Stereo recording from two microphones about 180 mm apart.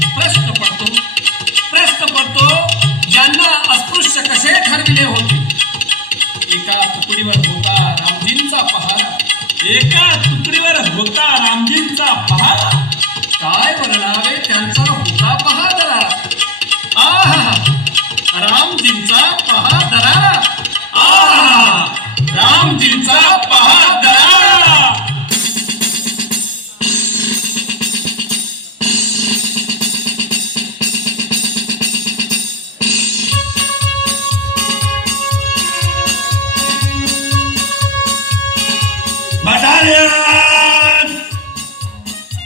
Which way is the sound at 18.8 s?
45° left (ahead or behind).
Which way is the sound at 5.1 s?
50° left (ahead or behind).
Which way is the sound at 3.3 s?
50° left (ahead or behind).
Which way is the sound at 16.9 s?
45° left (ahead or behind).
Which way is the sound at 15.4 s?
45° left (ahead or behind).